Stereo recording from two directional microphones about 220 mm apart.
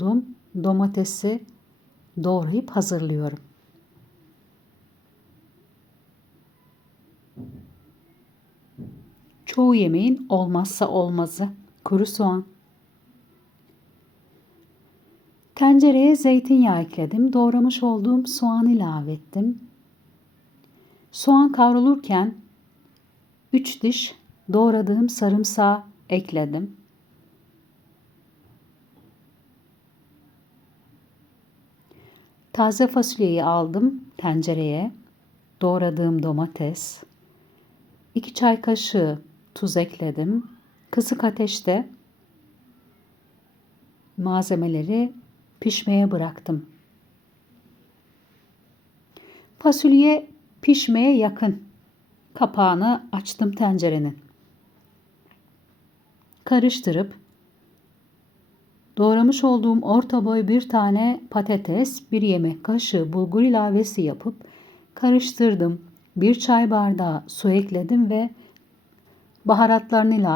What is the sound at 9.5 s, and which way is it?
A woman's voice, 20° left (ahead or behind).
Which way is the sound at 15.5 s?
20° left (ahead or behind).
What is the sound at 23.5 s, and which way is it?
A woman's voice, 20° left (ahead or behind).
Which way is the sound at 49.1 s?
20° left (ahead or behind).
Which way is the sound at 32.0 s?
20° left (ahead or behind).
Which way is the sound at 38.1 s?
20° left (ahead or behind).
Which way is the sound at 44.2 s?
20° left (ahead or behind).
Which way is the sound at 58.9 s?
20° left (ahead or behind).